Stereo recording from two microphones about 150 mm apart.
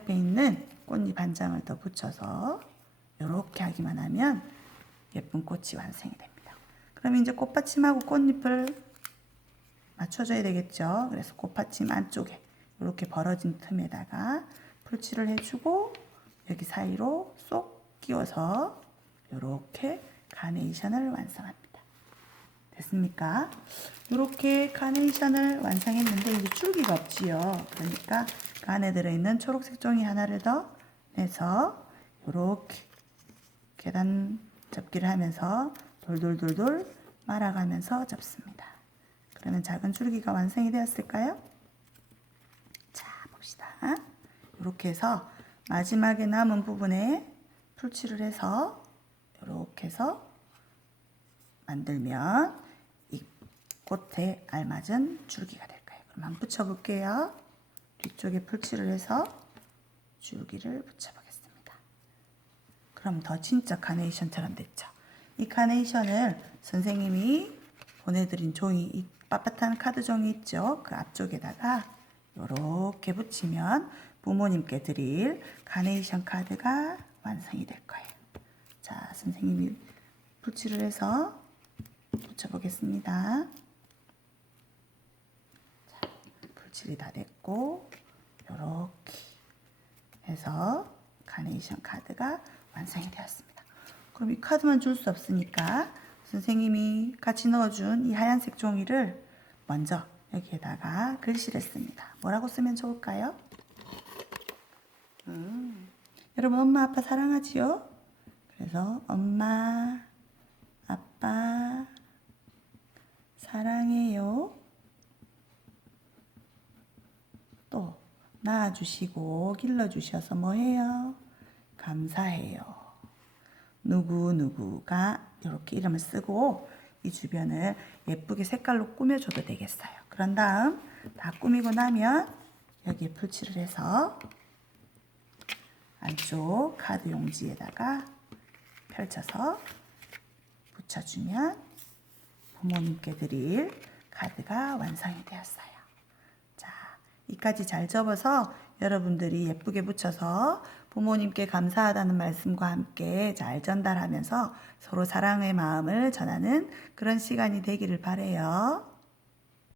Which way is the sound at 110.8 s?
35° right (ahead or behind).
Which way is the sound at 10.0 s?
20° right (ahead or behind).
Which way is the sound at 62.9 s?
25° right (ahead or behind).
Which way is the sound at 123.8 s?
30° right (ahead or behind).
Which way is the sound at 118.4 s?
35° right (ahead or behind).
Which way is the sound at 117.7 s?
35° right (ahead or behind).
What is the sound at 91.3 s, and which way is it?
Speech, 25° right (ahead or behind).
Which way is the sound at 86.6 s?
25° right (ahead or behind).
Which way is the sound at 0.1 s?
25° right (ahead or behind).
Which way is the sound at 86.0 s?
20° right (ahead or behind).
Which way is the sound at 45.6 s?
20° right (ahead or behind).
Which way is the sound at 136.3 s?
20° right (ahead or behind).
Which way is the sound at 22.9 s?
25° right (ahead or behind).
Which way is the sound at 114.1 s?
35° right (ahead or behind).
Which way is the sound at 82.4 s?
25° right (ahead or behind).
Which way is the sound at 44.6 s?
20° right (ahead or behind).